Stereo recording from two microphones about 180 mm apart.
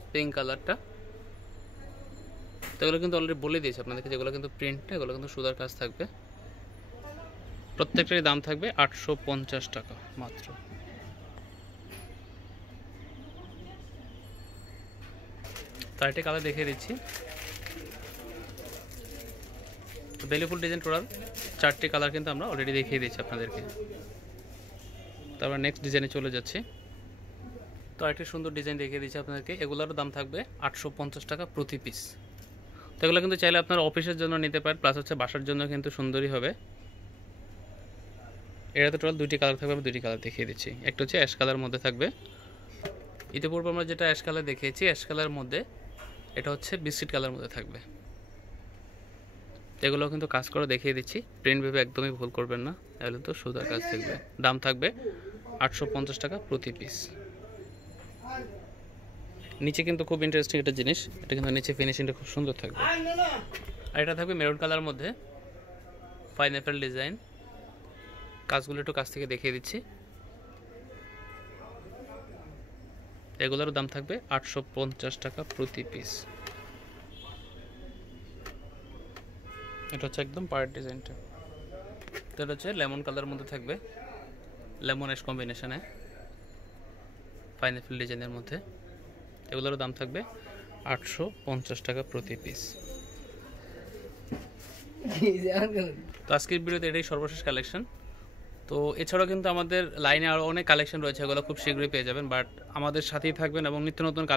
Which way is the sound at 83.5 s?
5° left (ahead or behind).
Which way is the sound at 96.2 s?
5° left (ahead or behind).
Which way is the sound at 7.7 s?
Centre (ahead or behind).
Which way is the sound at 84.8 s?
5° left (ahead or behind).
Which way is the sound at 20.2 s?
5° left (ahead or behind).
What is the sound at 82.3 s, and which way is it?
Speech, 5° left (ahead or behind).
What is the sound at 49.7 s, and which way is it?
A man's voice, 5° right (ahead or behind).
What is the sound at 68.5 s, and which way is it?
A man's voice, centre (ahead or behind).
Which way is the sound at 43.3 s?
5° left (ahead or behind).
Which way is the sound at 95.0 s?
15° right (ahead or behind).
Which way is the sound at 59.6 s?
5° right (ahead or behind).